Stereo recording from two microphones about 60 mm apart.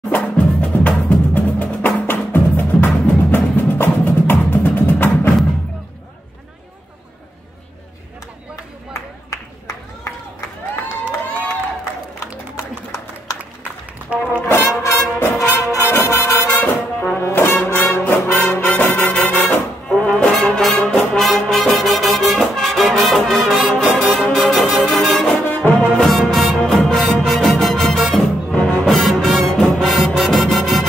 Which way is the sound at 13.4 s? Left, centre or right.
Right.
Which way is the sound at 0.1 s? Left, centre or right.
Left.